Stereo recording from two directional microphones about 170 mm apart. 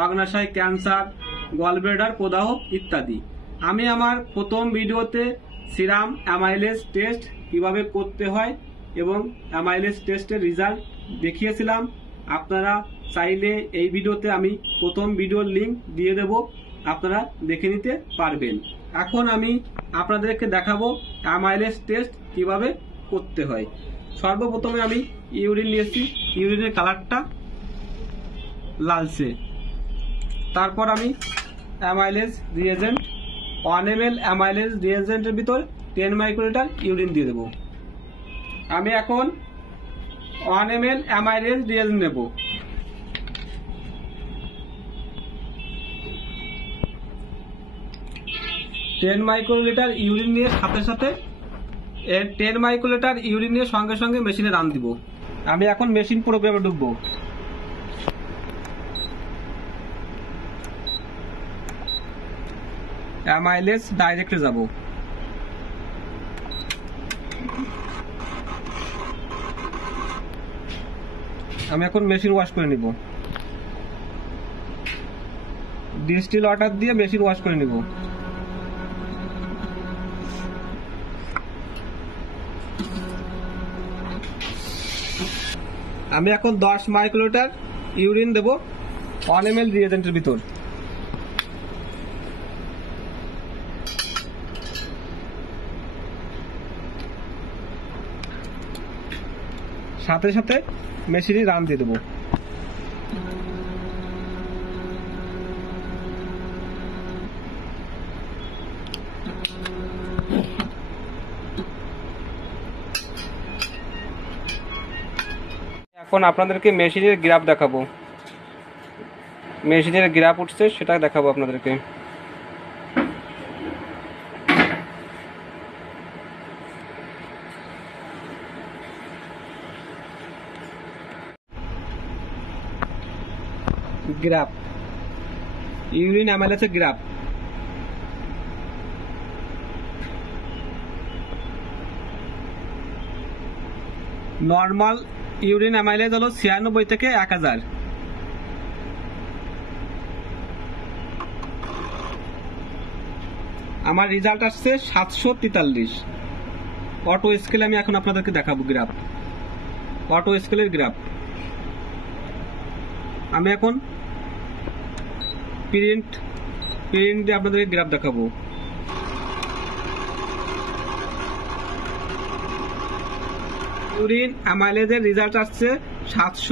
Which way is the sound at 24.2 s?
15° right (ahead or behind).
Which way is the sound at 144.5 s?
90° right.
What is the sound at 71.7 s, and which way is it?
Speech, 90° right.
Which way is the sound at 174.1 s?
90° right.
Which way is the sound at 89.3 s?
85° right.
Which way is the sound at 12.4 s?
10° right (ahead or behind).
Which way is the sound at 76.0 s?
65° right (ahead or behind).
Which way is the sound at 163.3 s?
90° right.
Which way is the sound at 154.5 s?
75° right (ahead or behind).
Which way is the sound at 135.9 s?
65° right (ahead or behind).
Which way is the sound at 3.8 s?
15° right (ahead or behind).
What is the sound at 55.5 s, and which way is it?
A man's voice, 90° right.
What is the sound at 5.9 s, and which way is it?
Speech, 15° right (ahead or behind).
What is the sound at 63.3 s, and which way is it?
A man's voice, 90° right.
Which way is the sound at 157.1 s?
75° right (ahead or behind).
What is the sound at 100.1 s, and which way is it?
A man's voice, 90° right.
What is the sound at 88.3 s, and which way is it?
Speech, 75° right (ahead or behind).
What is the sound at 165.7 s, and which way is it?
A man's voice, 90° right.